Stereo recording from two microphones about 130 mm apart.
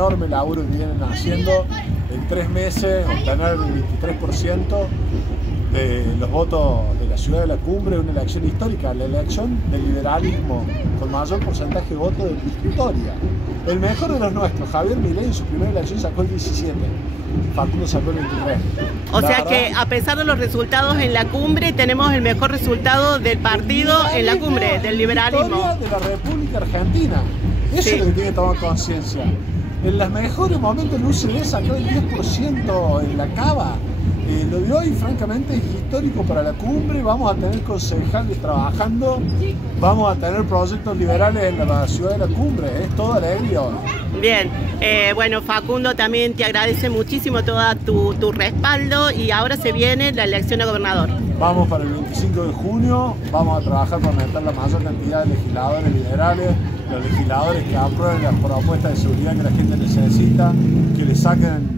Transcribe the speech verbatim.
Enorme laburo que vienen haciendo en tres meses, obtener el veintitrés por ciento de los votos de la ciudad de La Cumbre, una elección histórica, la elección del liberalismo con mayor porcentaje de votos de la historia. El mejor de los nuestros, Javier Milei, en su primera elección sacó el diecisiete, Facundo sacó el veintitrés. O la sea verdad, que a pesar de los resultados en La Cumbre, tenemos el mejor resultado del partido en La Cumbre, del liberalismo. De la República Argentina. Eso sí. Es lo que tiene que tomar conciencia. En los mejores momentos el U C D sacó el diez por ciento en la Cava. Eh, lo de hoy, francamente, es histórico para La Cumbre. Vamos a tener concejales trabajando, vamos a tener proyectos liberales en la ciudad de La Cumbre. Es toda alegría hoy. Bien, eh, bueno, Facundo también te agradece muchísimo todo tu, tu respaldo y ahora se viene la elección a gobernador. Vamos para el veinticinco de junio, vamos a trabajar para aumentar la mayor cantidad de legisladores liberales, los legisladores que aprueben las propuestas de seguridad que la gente necesita, que le saquen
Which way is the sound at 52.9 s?
25° left (ahead or behind).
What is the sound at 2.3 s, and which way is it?
Speech, 50° left (ahead or behind).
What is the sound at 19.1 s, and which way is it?
Speech, 25° left (ahead or behind).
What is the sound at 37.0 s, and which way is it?
Speech, 50° left (ahead or behind).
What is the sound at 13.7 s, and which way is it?
Speech, 55° left (ahead or behind).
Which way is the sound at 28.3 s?
45° left (ahead or behind).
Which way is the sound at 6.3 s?
50° left (ahead or behind).